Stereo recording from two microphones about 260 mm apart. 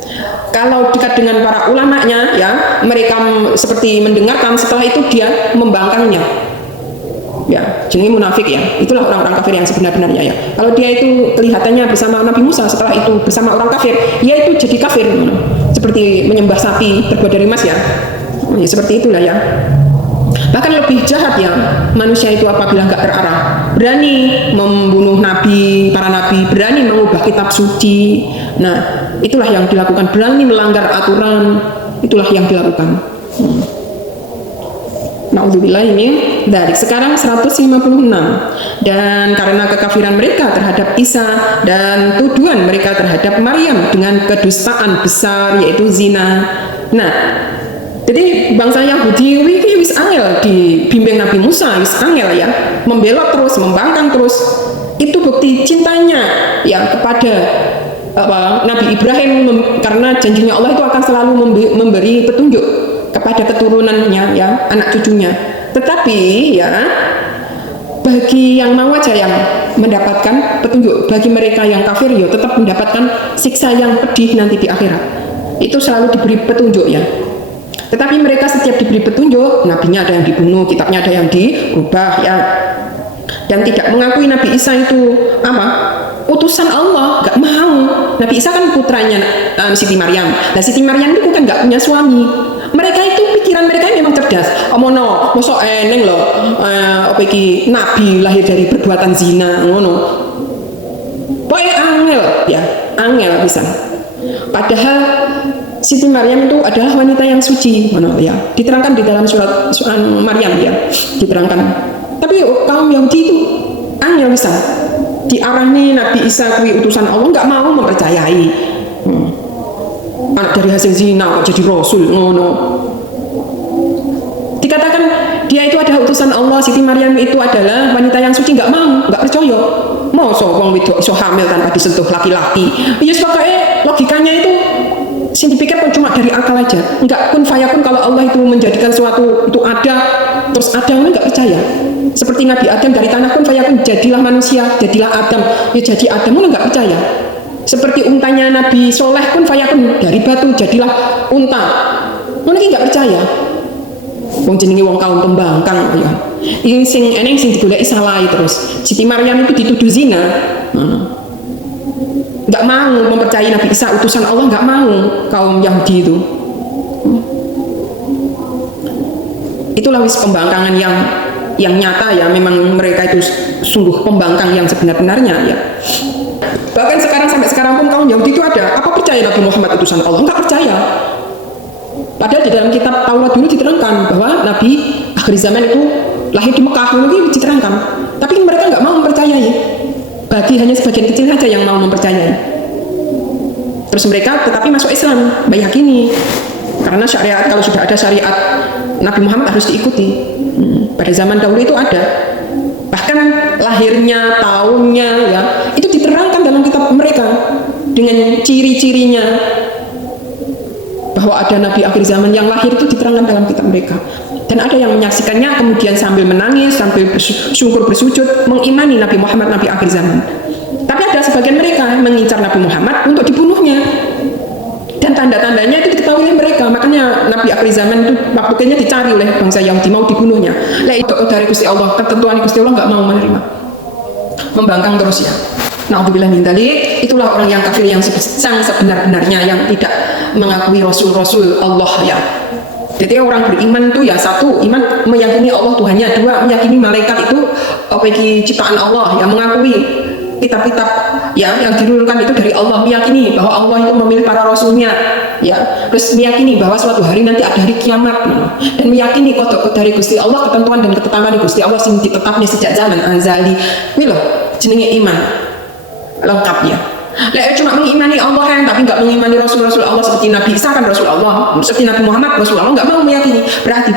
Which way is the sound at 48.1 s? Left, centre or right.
Left.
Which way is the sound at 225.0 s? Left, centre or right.
Left.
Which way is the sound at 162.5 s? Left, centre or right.
Left.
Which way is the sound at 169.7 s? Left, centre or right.
Left.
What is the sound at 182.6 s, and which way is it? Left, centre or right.
A woman's voice, left.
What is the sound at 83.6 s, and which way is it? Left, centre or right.
A man's voice, left.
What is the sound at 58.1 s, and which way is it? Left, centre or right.
A woman's voice, left.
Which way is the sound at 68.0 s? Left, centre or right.
Left.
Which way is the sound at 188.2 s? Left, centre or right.
Left.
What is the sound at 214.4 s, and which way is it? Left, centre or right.
A woman's voice, left.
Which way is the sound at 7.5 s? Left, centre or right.
Left.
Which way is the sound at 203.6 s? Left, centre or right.
Left.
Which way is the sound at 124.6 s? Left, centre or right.
Left.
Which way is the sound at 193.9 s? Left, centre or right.
Left.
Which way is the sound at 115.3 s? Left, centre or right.
Left.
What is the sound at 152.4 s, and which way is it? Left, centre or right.
A woman's voice, left.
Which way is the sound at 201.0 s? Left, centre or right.
Left.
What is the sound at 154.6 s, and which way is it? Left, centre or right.
A woman's voice, left.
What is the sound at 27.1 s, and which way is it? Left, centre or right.
A woman's voice, left.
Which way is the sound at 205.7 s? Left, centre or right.
Left.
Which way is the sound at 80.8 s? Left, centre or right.
Left.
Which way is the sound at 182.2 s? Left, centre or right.
Left.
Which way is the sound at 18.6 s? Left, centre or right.
Left.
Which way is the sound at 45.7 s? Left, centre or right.
Left.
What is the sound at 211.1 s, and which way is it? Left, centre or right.
A woman's voice, left.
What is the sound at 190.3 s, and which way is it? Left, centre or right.
A woman's voice, left.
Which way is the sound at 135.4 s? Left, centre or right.
Left.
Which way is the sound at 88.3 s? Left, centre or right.
Left.